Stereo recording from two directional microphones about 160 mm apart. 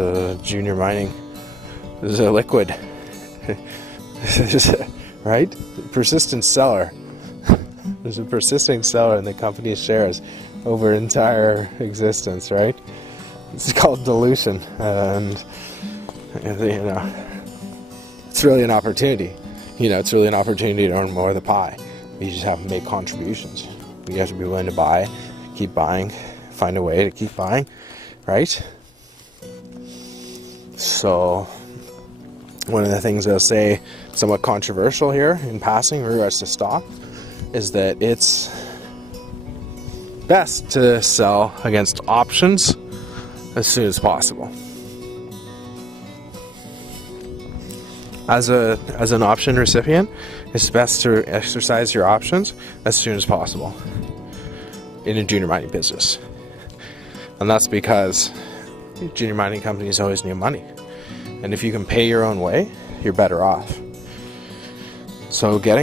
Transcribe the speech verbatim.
Uh, junior mining. This is a liquid. This is a, right? Persistent seller. There's a persisting seller in the company's shares over entire existence, right? It's called dilution, and, and you know, it's really an opportunity. You know, it's really an opportunity to earn more of the pie. You just have to make contributions. You have to be willing to buy, keep buying, find a way to keep buying, right? So, one of the things I'll say, somewhat controversial here in passing in regards to stock, is that it's best to sell against options as soon as possible. As a as an option recipient, it's best to exercise your options as soon as possible in a junior mining business. And that's because junior mining companies always need money. And if you can pay your own way, you're better off. So getting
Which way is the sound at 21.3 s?
50° right (ahead or behind).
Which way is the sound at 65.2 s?
10° right (ahead or behind).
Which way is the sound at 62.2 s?
20° right (ahead or behind).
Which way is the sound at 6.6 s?
20° right (ahead or behind).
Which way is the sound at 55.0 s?
10° right (ahead or behind).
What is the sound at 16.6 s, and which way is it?
Speech, 10° right (ahead or behind).